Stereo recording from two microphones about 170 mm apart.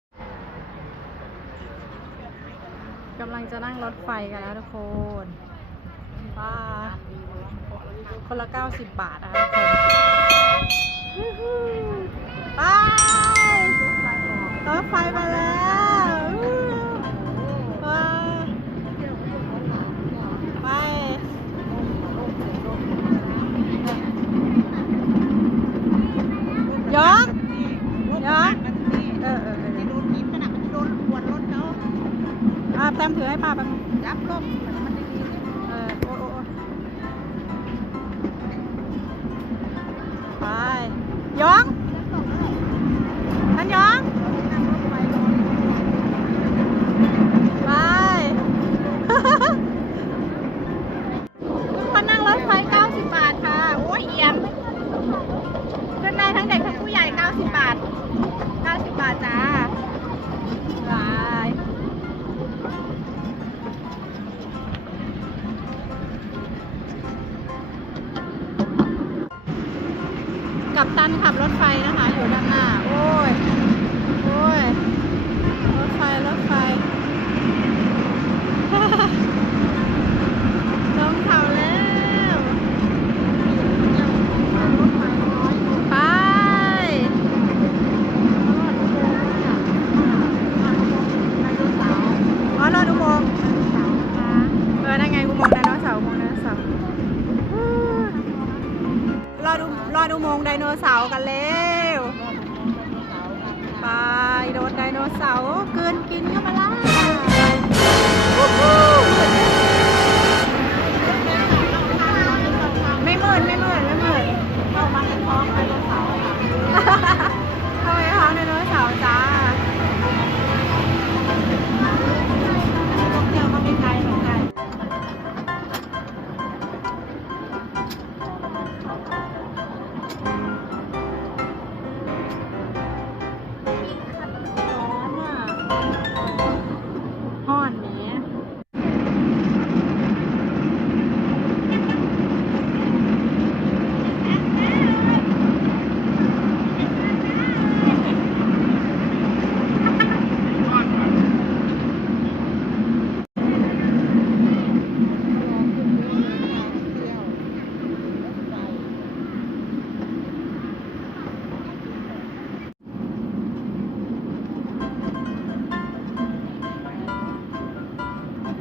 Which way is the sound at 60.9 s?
20° right (ahead or behind).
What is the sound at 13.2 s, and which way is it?
Music, centre (ahead or behind).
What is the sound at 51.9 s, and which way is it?
Vehicle, 25° right (ahead or behind).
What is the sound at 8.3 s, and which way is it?
A woman's voice, 25° right (ahead or behind).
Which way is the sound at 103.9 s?
15° right (ahead or behind).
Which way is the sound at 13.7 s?
Centre (ahead or behind).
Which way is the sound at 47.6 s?
25° right (ahead or behind).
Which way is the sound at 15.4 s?
30° right (ahead or behind).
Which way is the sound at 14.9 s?
25° right (ahead or behind).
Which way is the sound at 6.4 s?
25° right (ahead or behind).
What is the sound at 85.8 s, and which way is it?
Vehicle, centre (ahead or behind).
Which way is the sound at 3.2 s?
20° right (ahead or behind).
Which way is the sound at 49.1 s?
25° right (ahead or behind).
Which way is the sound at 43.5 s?
10° right (ahead or behind).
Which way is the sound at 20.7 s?
30° right (ahead or behind).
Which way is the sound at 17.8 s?
30° right (ahead or behind).